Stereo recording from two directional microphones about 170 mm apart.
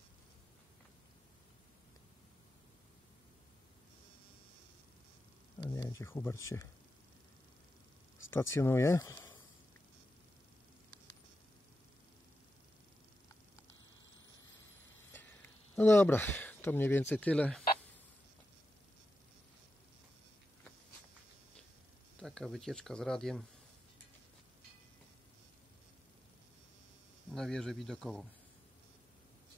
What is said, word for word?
A nie wiem, gdzie Hubert się stacjonuje. No dobra, to mniej więcej tyle. Taka wycieczka z radiem na wieżę widokową.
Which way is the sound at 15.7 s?
10° left (ahead or behind).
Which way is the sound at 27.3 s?
Centre (ahead or behind).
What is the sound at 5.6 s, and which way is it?
Speech, 20° left (ahead or behind).